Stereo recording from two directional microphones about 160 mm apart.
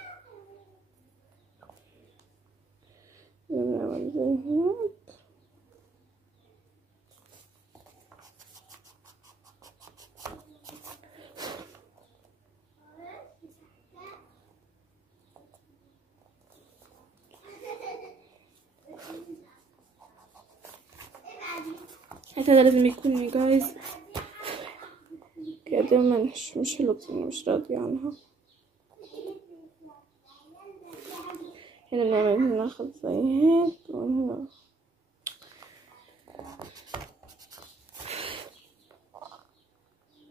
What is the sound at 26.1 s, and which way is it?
Speech, 35° right (ahead or behind).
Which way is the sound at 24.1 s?
30° right (ahead or behind).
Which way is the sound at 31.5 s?
30° right (ahead or behind).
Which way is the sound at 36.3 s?
25° right (ahead or behind).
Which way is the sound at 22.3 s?
40° right (ahead or behind).